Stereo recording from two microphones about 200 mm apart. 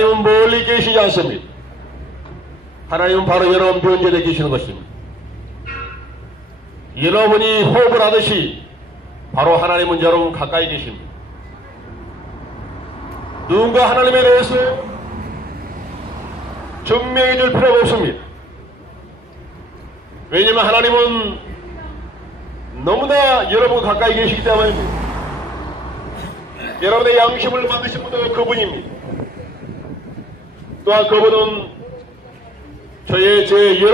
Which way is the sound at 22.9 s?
15° right (ahead or behind).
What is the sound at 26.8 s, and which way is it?
A man's voice, 15° right (ahead or behind).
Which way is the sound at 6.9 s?
15° right (ahead or behind).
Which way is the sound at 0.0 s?
10° right (ahead or behind).